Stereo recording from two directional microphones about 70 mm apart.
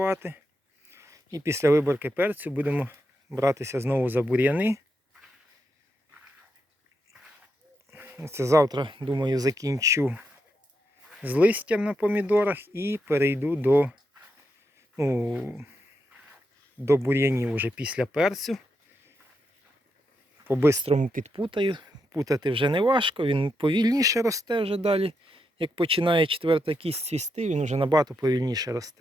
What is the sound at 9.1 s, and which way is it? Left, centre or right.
Speech, right.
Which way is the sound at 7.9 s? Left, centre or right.
Right.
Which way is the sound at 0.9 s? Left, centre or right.
Right.